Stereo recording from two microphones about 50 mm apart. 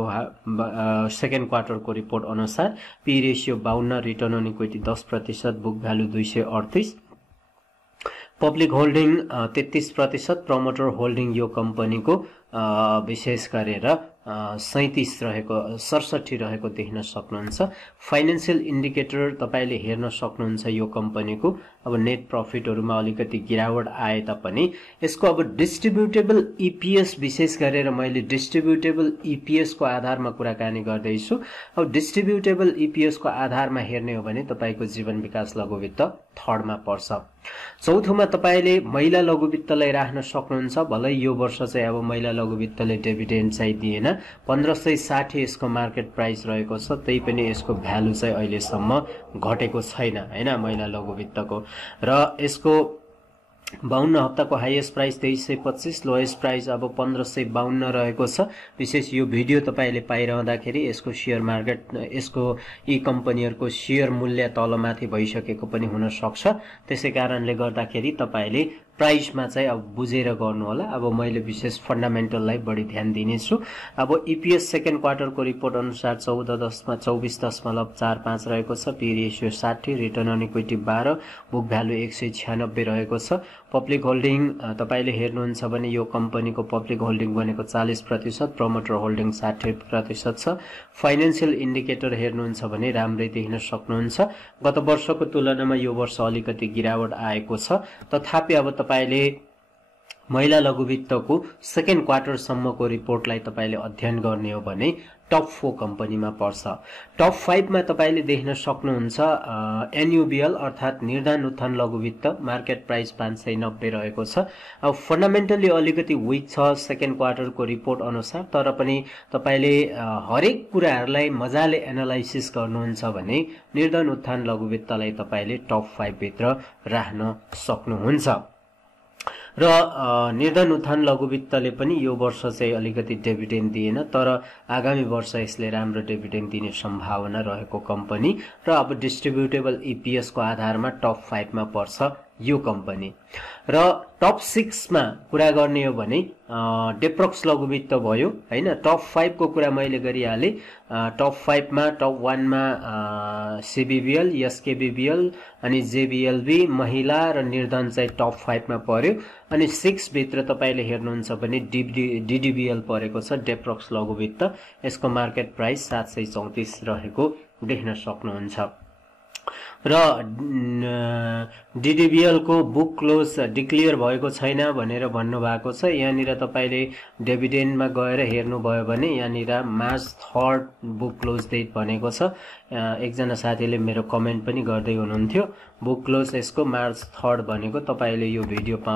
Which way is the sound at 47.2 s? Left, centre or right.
Centre.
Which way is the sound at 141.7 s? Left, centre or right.
Centre.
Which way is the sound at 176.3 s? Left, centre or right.
Left.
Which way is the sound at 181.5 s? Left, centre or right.
Centre.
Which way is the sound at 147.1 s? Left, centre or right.
Centre.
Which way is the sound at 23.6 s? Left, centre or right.
Centre.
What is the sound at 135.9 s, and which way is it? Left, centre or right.
A man's voice, centre.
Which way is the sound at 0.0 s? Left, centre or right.
Centre.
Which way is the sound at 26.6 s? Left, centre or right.
Centre.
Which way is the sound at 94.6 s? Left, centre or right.
Centre.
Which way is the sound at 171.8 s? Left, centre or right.
Centre.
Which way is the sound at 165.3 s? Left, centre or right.
Centre.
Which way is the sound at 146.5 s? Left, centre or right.
Left.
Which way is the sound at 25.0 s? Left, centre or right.
Centre.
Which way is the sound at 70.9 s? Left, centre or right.
Centre.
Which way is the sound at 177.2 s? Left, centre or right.
Centre.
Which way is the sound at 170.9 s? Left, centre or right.
Centre.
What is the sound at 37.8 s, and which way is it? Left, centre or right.
A man's voice, centre.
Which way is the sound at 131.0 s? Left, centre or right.
Left.